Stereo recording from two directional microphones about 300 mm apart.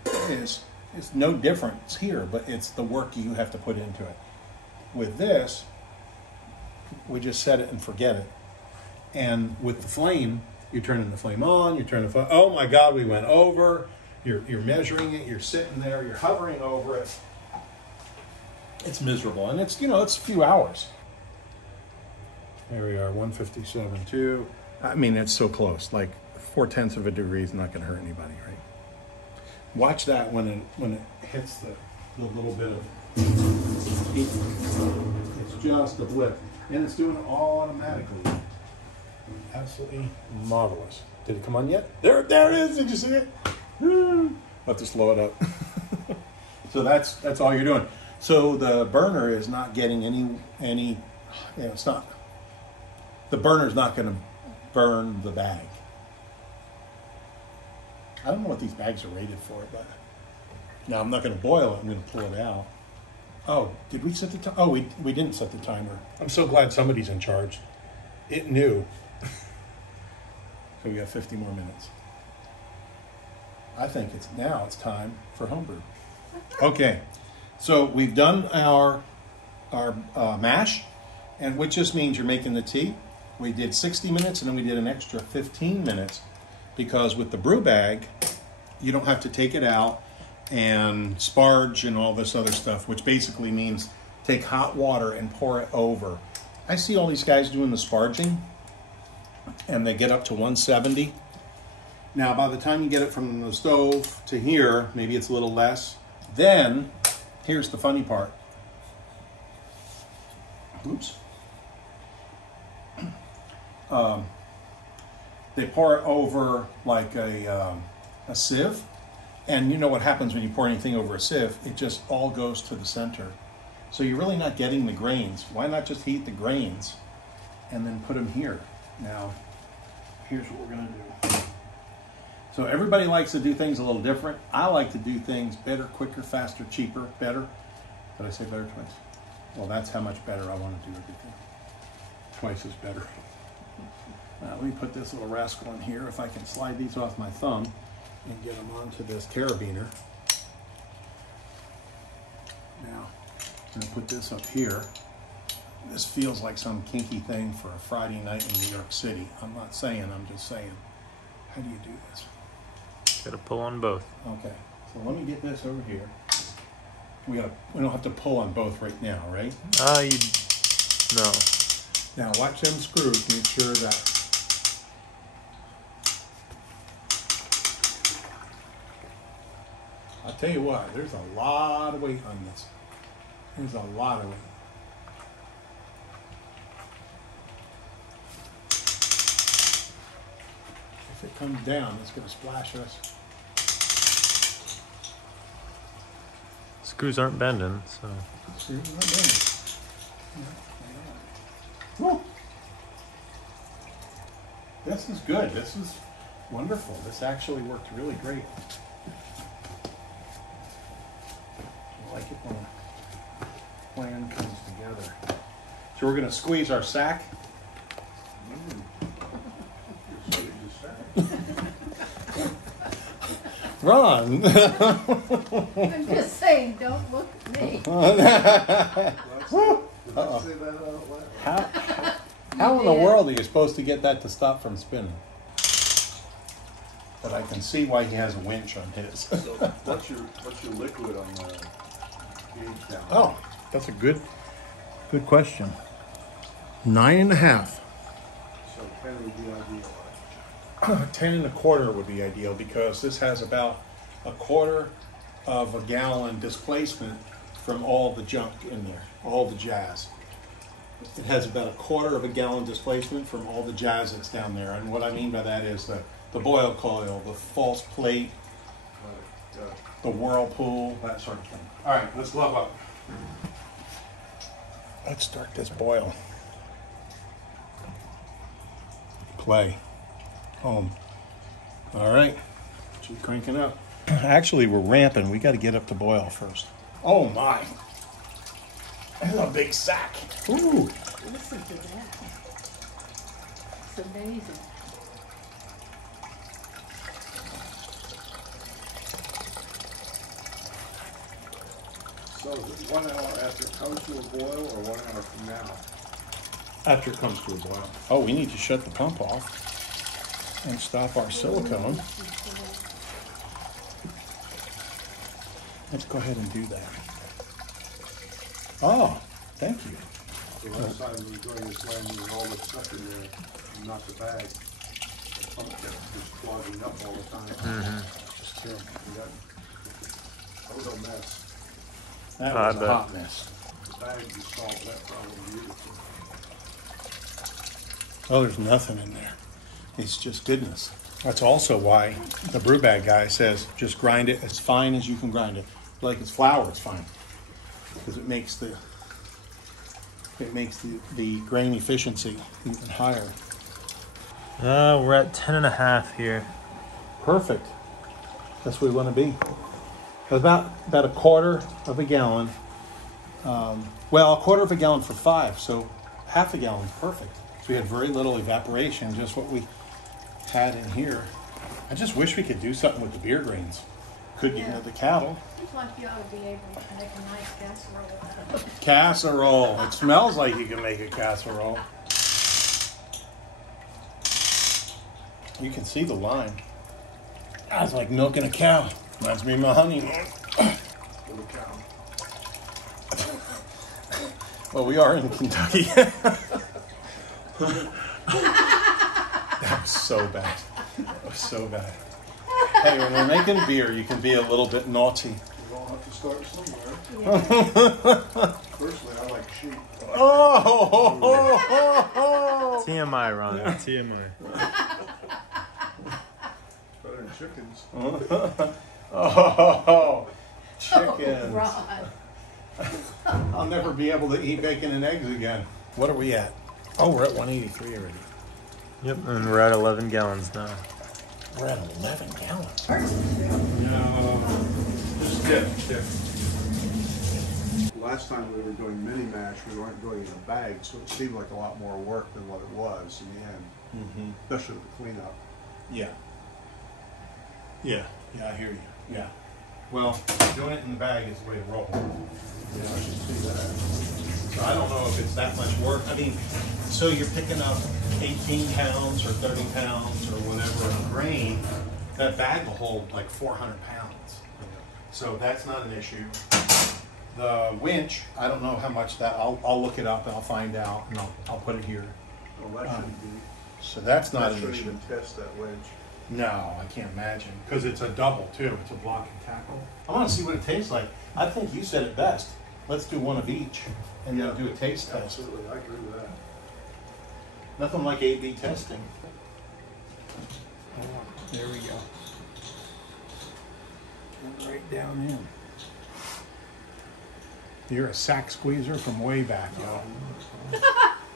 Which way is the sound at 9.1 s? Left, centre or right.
Left.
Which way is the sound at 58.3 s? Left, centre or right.
Centre.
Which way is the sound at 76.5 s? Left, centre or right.
Left.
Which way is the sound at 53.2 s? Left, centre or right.
Centre.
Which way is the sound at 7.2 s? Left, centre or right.
Centre.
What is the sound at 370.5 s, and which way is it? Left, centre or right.
Speech, centre.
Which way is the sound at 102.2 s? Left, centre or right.
Centre.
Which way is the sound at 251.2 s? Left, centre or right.
Left.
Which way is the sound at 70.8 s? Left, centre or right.
Left.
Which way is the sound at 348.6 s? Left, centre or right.
Centre.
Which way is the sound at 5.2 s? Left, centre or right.
Centre.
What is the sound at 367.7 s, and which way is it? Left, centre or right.
Speech, centre.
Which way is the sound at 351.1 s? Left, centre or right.
Centre.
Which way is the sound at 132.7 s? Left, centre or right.
Centre.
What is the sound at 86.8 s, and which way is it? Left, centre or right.
Speech, centre.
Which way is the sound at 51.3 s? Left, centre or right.
Centre.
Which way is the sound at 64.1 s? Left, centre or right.
Centre.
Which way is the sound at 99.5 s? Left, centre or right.
Centre.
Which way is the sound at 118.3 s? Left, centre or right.
Centre.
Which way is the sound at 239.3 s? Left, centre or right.
Centre.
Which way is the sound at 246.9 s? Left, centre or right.
Left.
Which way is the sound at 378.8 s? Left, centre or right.
Centre.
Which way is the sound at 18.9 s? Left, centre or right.
Centre.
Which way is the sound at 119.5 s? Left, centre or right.
Centre.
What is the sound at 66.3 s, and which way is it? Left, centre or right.
A man's voice, left.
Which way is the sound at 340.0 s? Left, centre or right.
Centre.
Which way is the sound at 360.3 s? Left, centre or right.
Centre.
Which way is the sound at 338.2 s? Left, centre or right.
Left.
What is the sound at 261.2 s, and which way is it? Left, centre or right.
Speech, centre.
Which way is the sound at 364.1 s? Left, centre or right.
Centre.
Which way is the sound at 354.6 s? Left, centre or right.
Left.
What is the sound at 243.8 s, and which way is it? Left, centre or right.
Speech, left.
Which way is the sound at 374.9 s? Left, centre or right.
Centre.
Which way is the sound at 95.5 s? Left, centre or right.
Centre.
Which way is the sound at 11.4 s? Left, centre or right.
Left.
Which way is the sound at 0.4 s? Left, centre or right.
Centre.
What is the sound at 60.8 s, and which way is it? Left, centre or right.
A man's voice, centre.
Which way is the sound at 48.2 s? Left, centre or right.
Centre.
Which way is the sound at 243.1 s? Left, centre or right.
Centre.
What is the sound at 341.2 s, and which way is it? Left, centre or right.
Speech, left.